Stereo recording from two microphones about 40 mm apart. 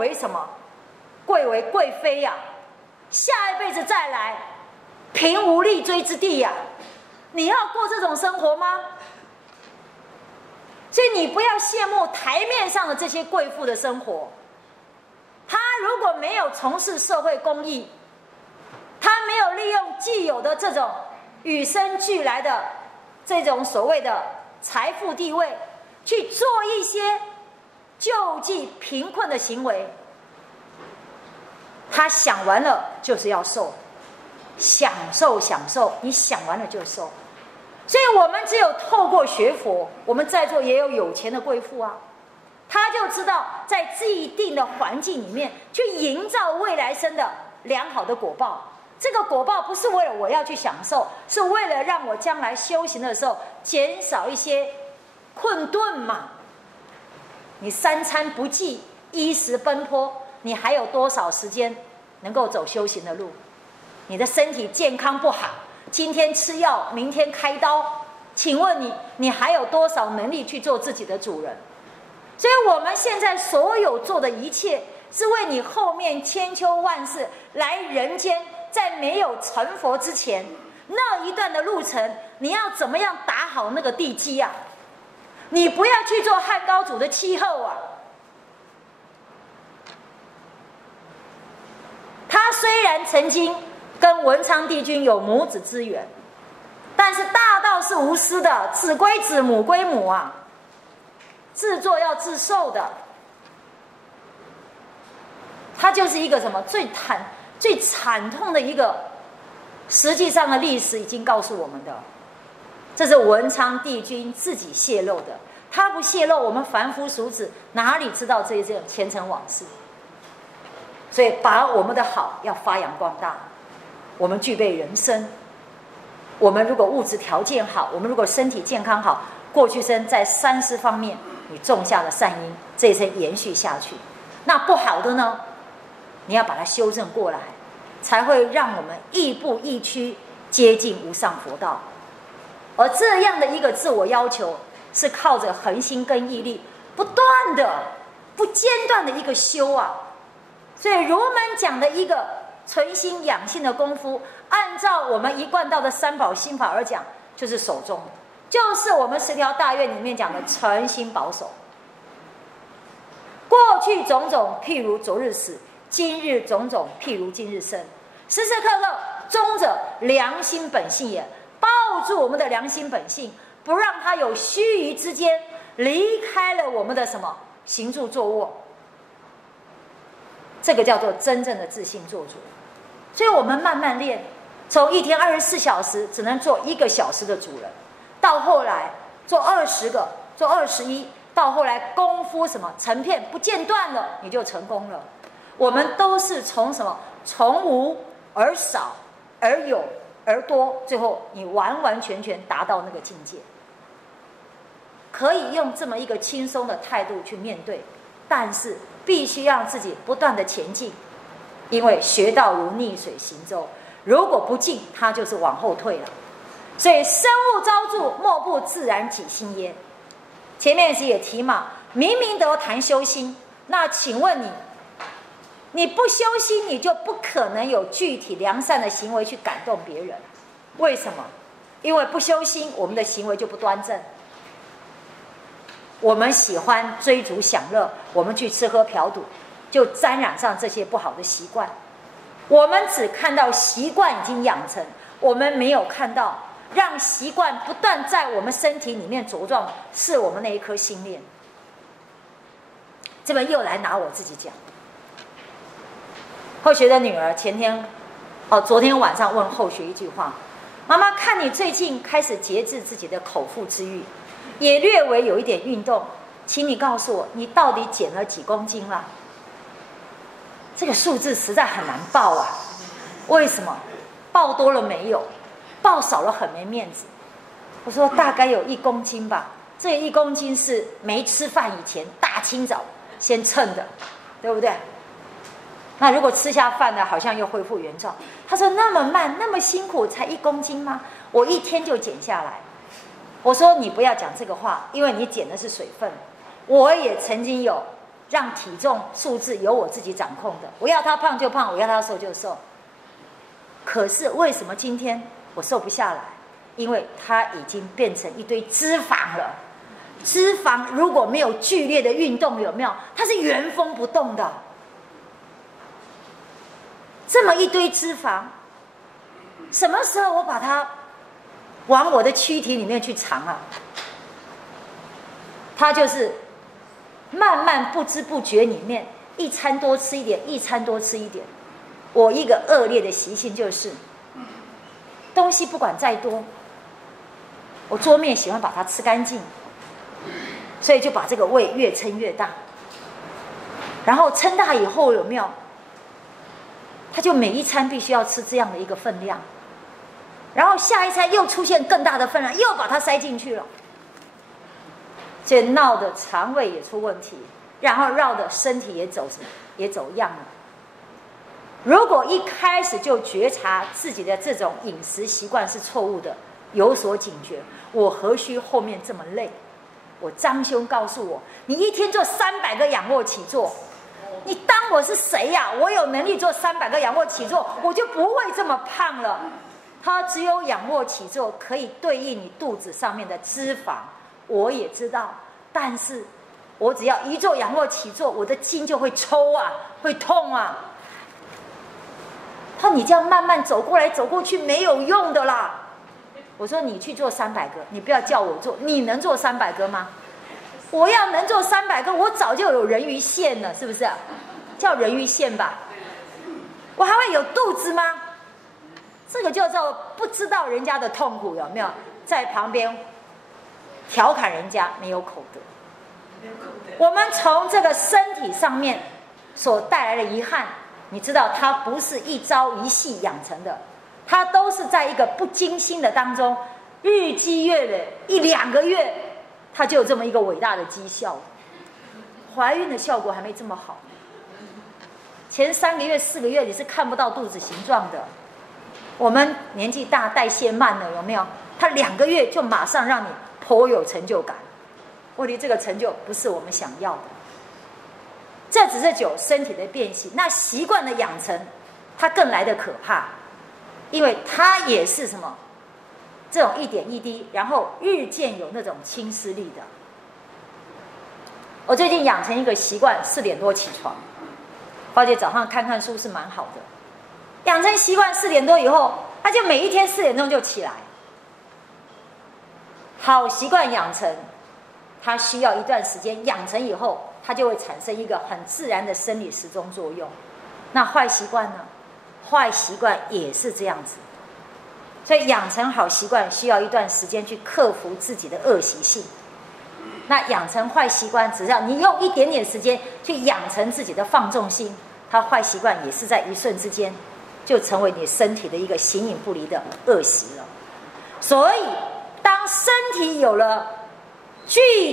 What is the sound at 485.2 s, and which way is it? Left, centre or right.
A woman's voice, left.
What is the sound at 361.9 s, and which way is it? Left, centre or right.
A woman's voice, left.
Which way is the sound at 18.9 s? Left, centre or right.
Left.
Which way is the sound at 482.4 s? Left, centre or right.
Left.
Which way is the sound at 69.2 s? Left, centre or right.
Left.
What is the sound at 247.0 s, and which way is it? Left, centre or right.
A woman's voice, left.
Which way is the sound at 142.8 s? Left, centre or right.
Left.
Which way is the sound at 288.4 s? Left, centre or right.
Left.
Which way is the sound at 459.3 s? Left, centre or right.
Left.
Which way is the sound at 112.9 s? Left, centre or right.
Left.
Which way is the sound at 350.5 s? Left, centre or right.
Left.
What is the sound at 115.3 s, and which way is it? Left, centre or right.
A woman's voice, left.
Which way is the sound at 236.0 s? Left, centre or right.
Left.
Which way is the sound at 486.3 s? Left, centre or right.
Left.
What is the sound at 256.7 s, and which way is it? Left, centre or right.
A woman's voice, left.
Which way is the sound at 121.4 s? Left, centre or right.
Left.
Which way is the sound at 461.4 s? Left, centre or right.
Left.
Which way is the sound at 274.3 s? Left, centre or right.
Left.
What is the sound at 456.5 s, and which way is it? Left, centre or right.
A woman's voice, left.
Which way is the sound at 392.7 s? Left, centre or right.
Left.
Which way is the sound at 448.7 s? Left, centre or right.
Left.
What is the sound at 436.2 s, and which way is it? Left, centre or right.
A woman's voice, left.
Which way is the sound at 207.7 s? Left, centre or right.
Left.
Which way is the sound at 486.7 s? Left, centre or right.
Left.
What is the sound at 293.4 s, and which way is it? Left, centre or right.
A woman's voice, left.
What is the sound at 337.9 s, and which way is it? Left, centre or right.
A woman's voice, left.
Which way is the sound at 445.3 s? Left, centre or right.
Left.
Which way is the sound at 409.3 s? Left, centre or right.
Left.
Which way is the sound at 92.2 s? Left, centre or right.
Left.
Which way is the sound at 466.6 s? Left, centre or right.
Left.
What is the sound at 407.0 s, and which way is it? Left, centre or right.
A woman's voice, left.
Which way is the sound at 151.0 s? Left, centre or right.
Left.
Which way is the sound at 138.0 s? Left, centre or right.
Left.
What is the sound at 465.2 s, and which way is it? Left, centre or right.
A woman's voice, left.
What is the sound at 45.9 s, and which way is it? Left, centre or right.
A woman's voice, left.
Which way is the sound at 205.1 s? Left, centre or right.
Left.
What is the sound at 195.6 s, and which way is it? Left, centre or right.
A woman's voice, left.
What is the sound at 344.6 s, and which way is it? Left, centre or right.
A woman's voice, left.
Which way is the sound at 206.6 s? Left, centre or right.
Left.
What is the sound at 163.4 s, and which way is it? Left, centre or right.
A woman's voice, left.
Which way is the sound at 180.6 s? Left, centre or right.
Left.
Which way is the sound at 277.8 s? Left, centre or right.
Left.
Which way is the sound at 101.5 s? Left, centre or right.
Left.